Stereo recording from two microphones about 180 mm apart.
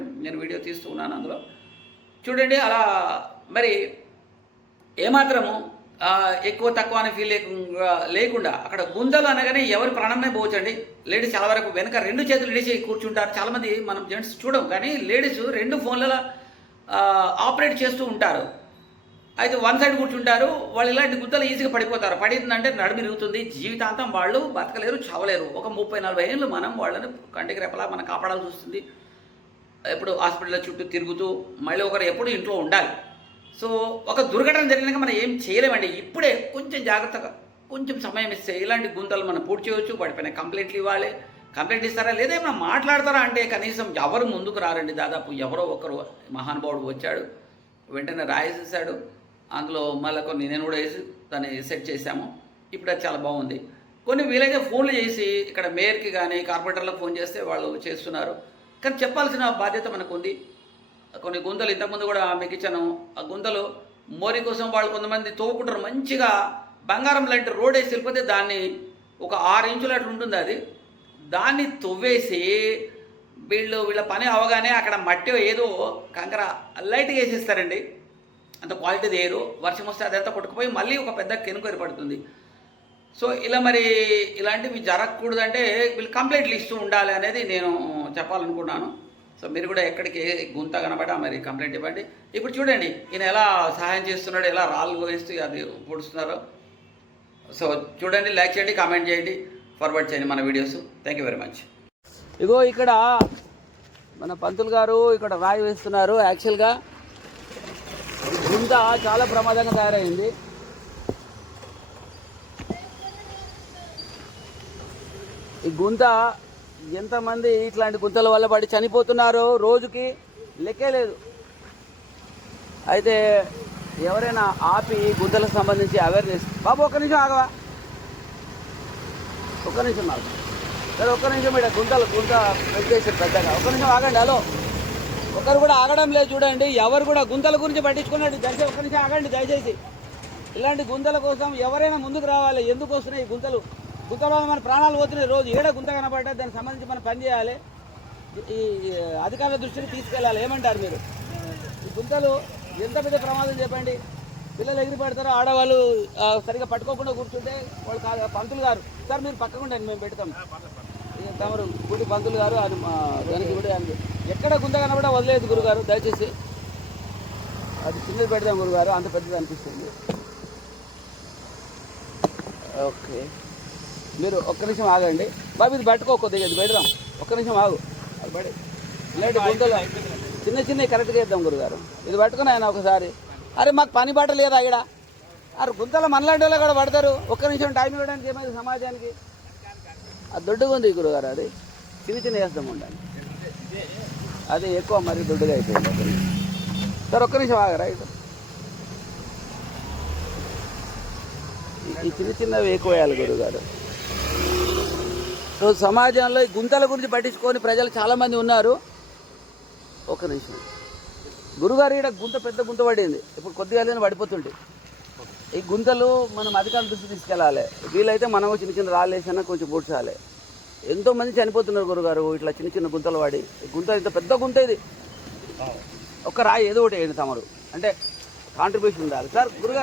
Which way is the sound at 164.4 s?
30° left (ahead or behind).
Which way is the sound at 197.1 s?
15° left (ahead or behind).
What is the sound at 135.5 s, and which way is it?
A man's voice, 30° left (ahead or behind).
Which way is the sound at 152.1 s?
40° left (ahead or behind).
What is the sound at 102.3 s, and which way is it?
A man's voice, 15° left (ahead or behind).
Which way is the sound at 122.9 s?
10° left (ahead or behind).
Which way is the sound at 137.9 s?
30° left (ahead or behind).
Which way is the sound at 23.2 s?
5° left (ahead or behind).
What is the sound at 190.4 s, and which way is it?
A man's voice, 20° left (ahead or behind).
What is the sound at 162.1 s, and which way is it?
Speech, 35° left (ahead or behind).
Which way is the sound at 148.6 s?
35° left (ahead or behind).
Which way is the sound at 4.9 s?
5° left (ahead or behind).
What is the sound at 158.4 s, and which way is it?
Speech, 30° left (ahead or behind).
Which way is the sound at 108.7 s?
25° left (ahead or behind).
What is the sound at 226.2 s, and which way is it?
Speech, 10° left (ahead or behind).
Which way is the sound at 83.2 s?
Centre (ahead or behind).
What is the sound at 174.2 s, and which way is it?
Speech, 30° left (ahead or behind).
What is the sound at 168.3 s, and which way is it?
Speech, 35° left (ahead or behind).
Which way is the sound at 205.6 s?
20° left (ahead or behind).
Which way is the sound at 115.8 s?
20° left (ahead or behind).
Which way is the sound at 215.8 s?
20° left (ahead or behind).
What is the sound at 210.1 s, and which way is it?
A man's voice, 20° left (ahead or behind).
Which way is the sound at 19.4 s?
5° left (ahead or behind).